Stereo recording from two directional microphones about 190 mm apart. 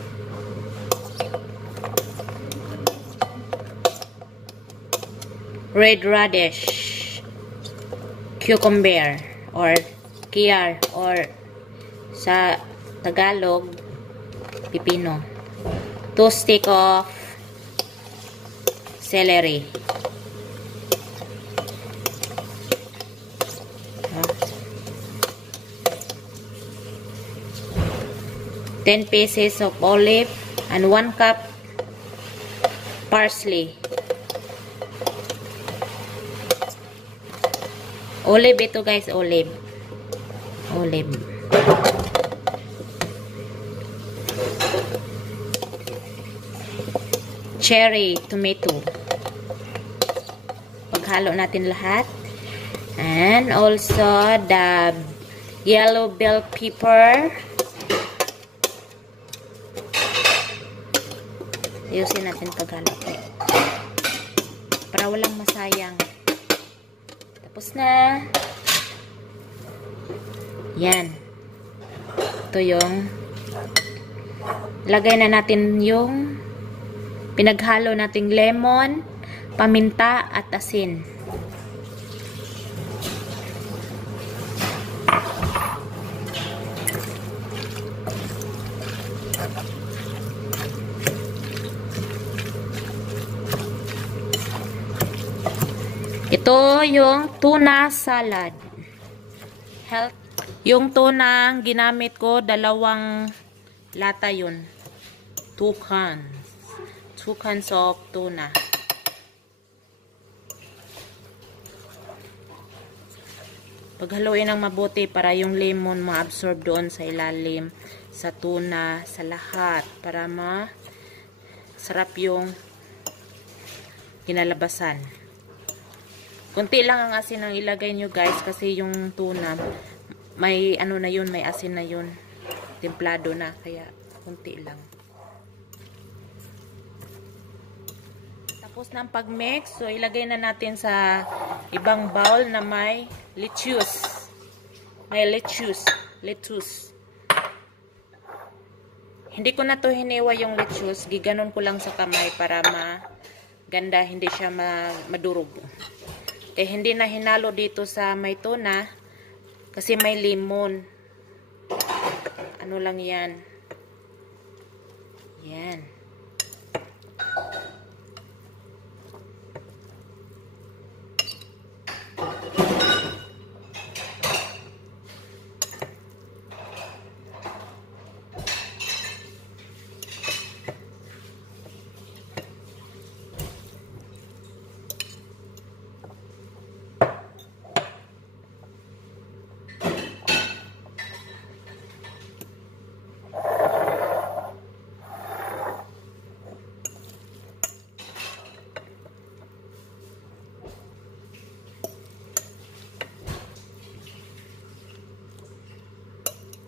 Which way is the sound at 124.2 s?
65° left (ahead or behind).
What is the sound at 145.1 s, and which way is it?
Speech, 50° left (ahead or behind).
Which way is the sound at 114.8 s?
65° left (ahead or behind).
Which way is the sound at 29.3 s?
Centre (ahead or behind).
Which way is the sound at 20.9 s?
Centre (ahead or behind).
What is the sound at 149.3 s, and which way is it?
A woman's voice, 60° left (ahead or behind).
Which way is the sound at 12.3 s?
55° left (ahead or behind).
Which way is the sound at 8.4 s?
Centre (ahead or behind).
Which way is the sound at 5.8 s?
Centre (ahead or behind).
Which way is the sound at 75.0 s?
Centre (ahead or behind).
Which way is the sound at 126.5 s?
65° left (ahead or behind).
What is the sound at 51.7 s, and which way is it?
Speech, centre (ahead or behind).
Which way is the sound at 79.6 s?
Centre (ahead or behind).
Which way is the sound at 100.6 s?
55° left (ahead or behind).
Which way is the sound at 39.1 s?
55° left (ahead or behind).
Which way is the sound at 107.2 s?
60° left (ahead or behind).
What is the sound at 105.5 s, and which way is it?
Speech, 65° left (ahead or behind).